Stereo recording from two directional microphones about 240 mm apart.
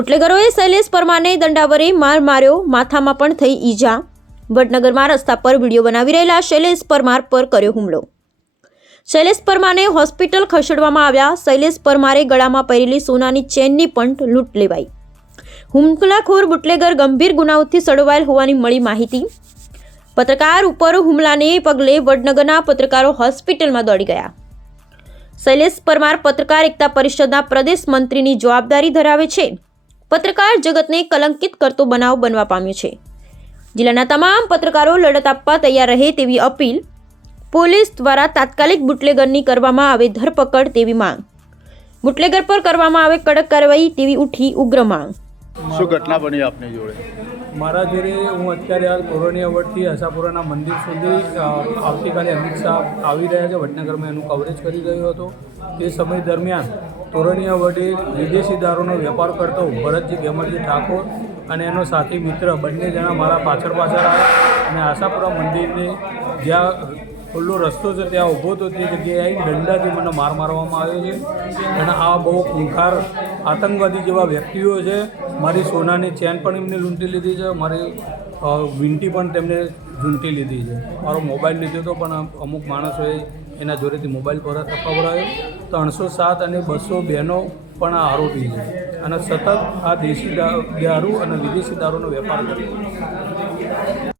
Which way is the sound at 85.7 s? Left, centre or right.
Right.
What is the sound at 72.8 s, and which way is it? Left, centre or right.
A man's voice, right.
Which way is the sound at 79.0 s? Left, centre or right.
Right.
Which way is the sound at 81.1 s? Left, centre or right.
Right.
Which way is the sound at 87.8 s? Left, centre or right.
Right.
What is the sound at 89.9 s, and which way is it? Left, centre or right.
A man's voice, right.